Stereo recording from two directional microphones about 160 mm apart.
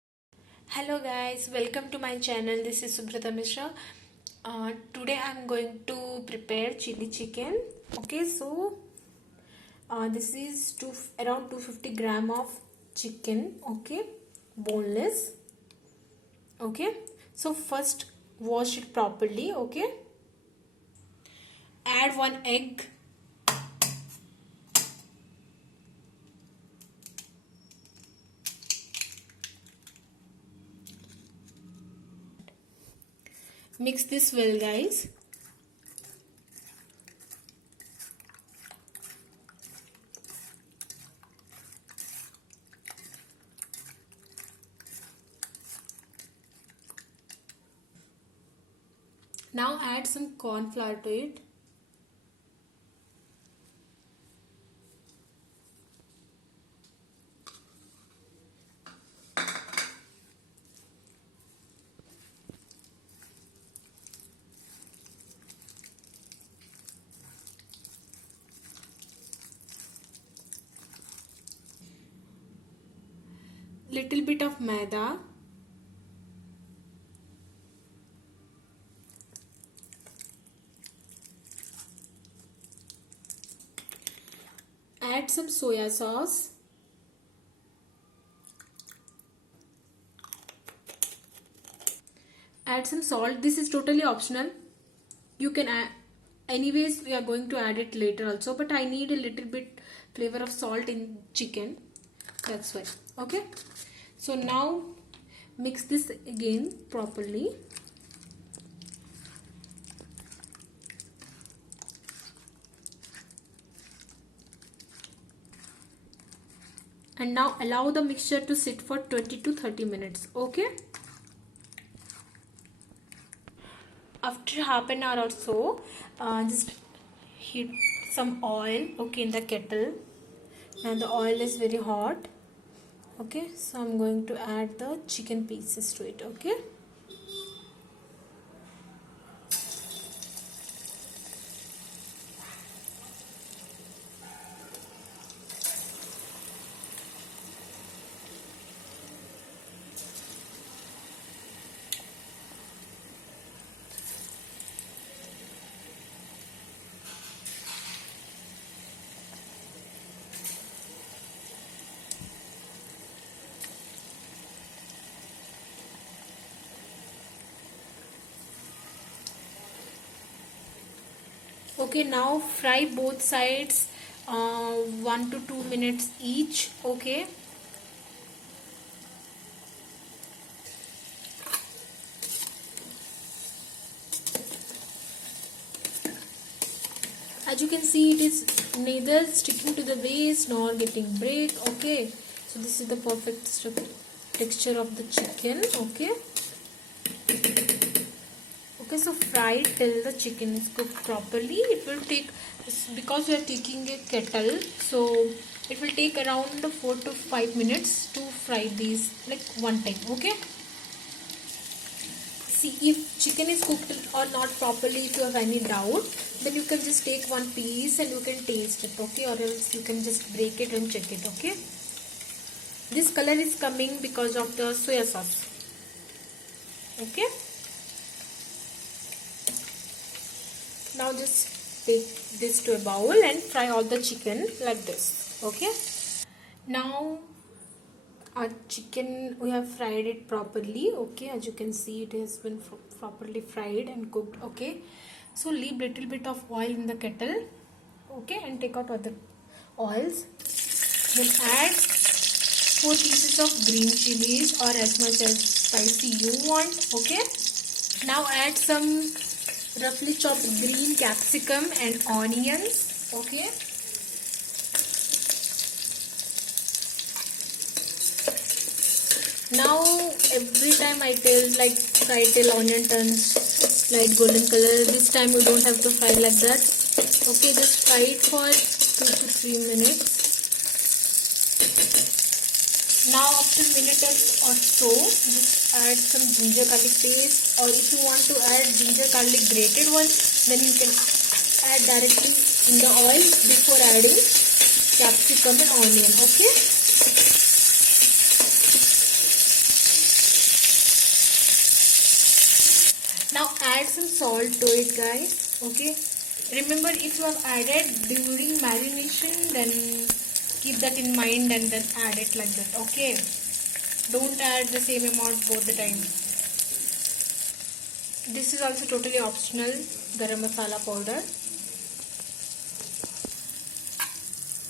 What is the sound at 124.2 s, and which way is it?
A woman's voice, 10° left (ahead or behind).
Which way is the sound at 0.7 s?
10° left (ahead or behind).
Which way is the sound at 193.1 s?
30° left (ahead or behind).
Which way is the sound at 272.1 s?
20° left (ahead or behind).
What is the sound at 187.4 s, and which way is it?
Speech, 30° left (ahead or behind).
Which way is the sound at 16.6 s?
Centre (ahead or behind).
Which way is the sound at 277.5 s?
20° left (ahead or behind).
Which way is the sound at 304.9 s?
15° left (ahead or behind).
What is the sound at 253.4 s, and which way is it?
A woman's voice, centre (ahead or behind).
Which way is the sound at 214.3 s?
20° left (ahead or behind).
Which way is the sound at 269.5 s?
25° left (ahead or behind).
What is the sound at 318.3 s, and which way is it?
Speech, 20° left (ahead or behind).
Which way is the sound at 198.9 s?
20° left (ahead or behind).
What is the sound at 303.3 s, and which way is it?
Frying, 5° left (ahead or behind).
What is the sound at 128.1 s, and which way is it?
A woman's voice, 15° left (ahead or behind).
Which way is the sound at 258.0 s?
5° right (ahead or behind).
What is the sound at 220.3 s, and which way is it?
Speech, 10° left (ahead or behind).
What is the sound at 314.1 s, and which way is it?
Frying, centre (ahead or behind).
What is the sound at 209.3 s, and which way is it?
Speech, 10° left (ahead or behind).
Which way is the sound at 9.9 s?
10° left (ahead or behind).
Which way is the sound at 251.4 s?
5° left (ahead or behind).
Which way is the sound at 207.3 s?
5° left (ahead or behind).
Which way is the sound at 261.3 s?
Centre (ahead or behind).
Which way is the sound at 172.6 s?
10° left (ahead or behind).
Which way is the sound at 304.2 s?
20° left (ahead or behind).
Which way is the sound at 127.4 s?
10° left (ahead or behind).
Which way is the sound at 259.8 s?
25° left (ahead or behind).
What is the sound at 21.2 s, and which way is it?
A woman's voice, 35° left (ahead or behind).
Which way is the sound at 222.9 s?
20° left (ahead or behind).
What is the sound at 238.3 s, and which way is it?
A woman's voice, centre (ahead or behind).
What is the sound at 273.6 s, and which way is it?
Speech, 25° left (ahead or behind).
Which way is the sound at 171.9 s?
25° left (ahead or behind).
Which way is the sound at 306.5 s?
Centre (ahead or behind).